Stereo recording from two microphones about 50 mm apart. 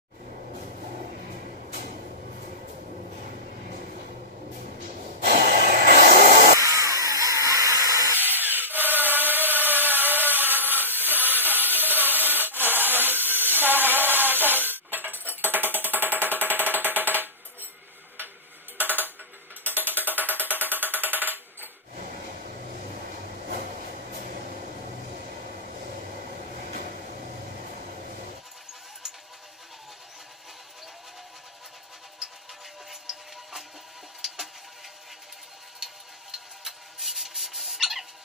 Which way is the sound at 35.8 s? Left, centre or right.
Centre.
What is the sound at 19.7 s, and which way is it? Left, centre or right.
Music, right.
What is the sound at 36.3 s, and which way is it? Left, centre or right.
Cat, centre.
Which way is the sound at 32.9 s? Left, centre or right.
Centre.